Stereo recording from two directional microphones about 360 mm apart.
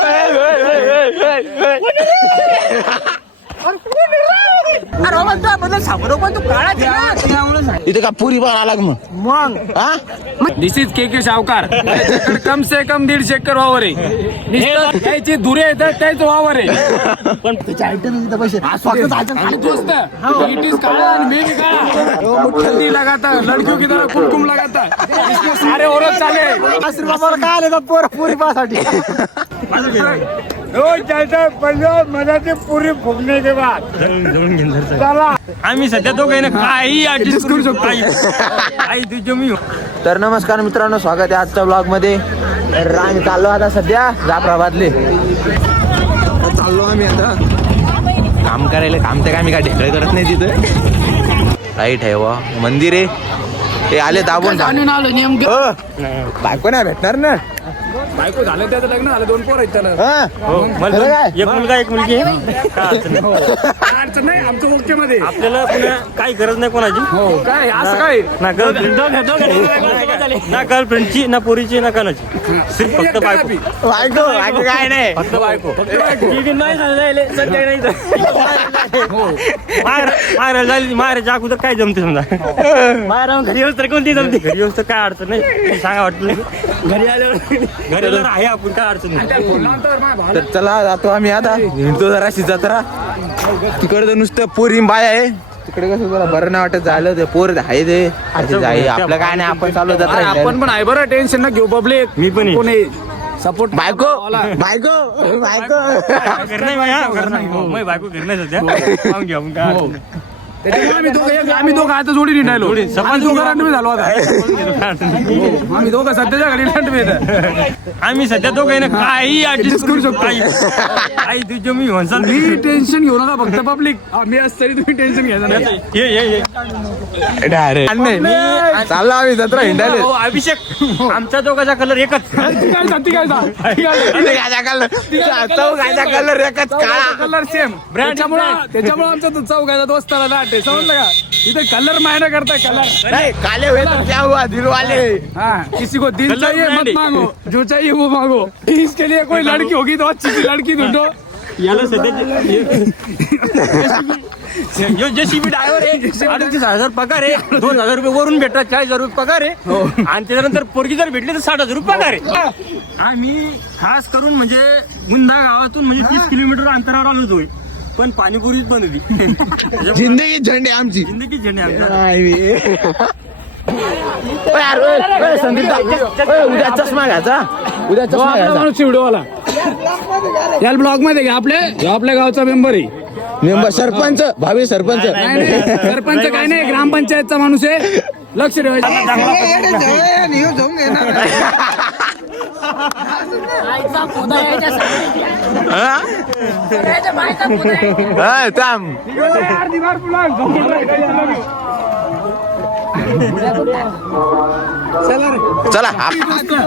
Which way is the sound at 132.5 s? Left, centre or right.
Left.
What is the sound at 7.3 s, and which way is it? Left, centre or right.
Speech, centre.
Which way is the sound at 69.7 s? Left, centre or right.
Right.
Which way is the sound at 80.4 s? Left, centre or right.
Centre.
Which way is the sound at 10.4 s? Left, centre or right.
Centre.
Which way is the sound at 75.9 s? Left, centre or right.
Right.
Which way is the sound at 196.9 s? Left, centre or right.
Centre.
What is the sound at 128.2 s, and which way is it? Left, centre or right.
Speech, centre.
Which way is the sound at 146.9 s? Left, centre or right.
Left.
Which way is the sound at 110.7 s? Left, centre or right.
Right.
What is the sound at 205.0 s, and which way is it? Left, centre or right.
Speech, right.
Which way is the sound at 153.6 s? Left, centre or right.
Centre.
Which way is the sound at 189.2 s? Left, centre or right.
Left.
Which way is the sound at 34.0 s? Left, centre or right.
Left.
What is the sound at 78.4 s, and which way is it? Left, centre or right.
Speech, centre.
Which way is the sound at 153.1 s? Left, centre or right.
Left.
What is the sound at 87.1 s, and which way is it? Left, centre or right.
Speech, right.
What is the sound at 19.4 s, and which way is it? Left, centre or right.
Speech, centre.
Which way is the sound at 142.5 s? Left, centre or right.
Centre.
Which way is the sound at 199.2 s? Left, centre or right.
Centre.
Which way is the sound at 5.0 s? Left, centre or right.
Centre.